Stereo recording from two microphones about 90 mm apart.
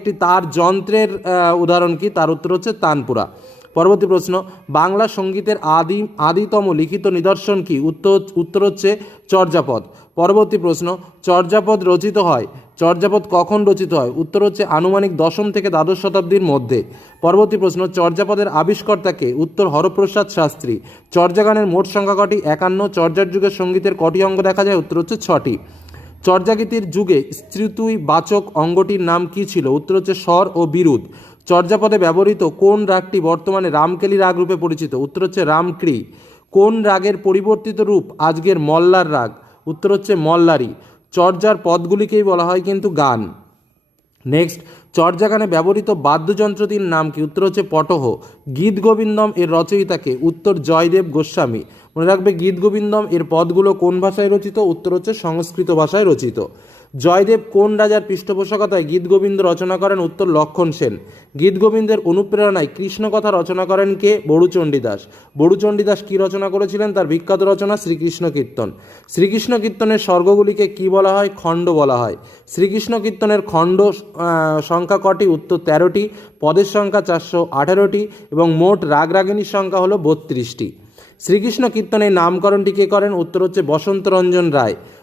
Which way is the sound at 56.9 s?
20° left (ahead or behind).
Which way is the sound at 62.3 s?
35° left (ahead or behind).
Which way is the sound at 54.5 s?
40° left (ahead or behind).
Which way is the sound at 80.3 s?
45° left (ahead or behind).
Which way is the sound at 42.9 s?
40° left (ahead or behind).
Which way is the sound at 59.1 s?
20° left (ahead or behind).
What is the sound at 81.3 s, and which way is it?
A man's voice, 25° left (ahead or behind).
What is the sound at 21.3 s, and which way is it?
A man's voice, 25° left (ahead or behind).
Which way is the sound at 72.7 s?
25° left (ahead or behind).